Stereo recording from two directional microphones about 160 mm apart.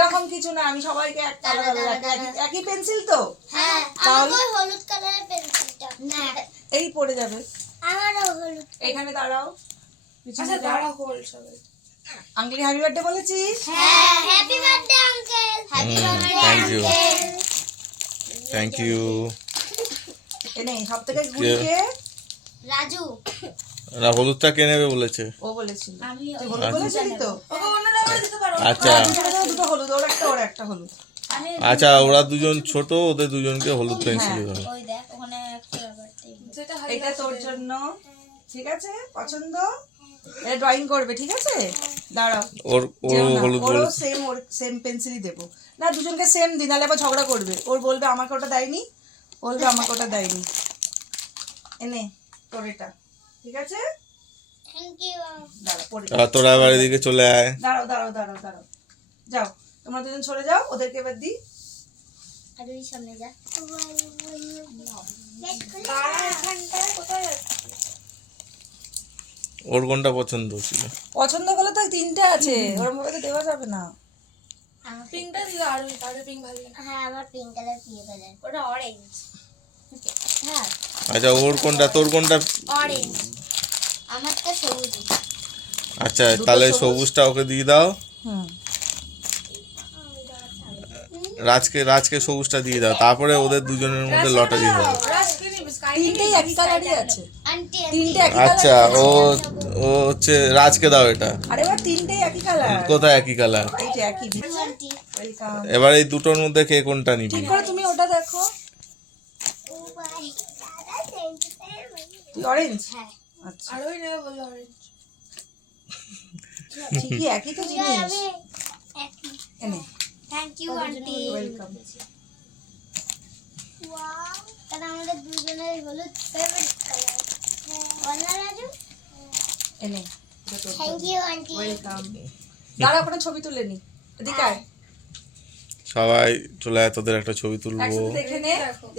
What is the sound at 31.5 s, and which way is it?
Speech, 35° right (ahead or behind).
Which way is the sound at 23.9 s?
35° right (ahead or behind).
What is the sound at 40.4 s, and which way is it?
Speech, 25° right (ahead or behind).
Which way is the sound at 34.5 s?
20° right (ahead or behind).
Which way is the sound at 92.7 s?
30° right (ahead or behind).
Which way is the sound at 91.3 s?
25° right (ahead or behind).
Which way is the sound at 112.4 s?
25° right (ahead or behind).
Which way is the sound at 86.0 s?
30° right (ahead or behind).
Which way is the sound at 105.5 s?
30° right (ahead or behind).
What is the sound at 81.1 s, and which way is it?
A woman's voice, 30° right (ahead or behind).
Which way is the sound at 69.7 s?
30° right (ahead or behind).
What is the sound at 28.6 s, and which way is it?
Speech, 35° right (ahead or behind).